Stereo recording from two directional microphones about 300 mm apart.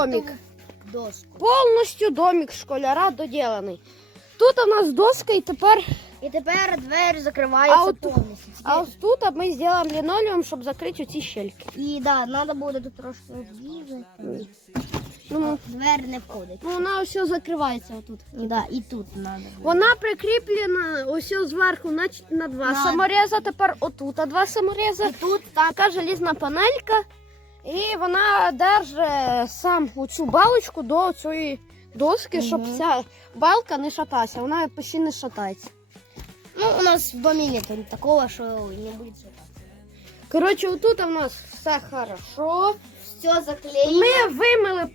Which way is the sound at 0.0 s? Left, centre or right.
Centre.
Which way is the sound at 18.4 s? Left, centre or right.
Right.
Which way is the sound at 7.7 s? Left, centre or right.
Centre.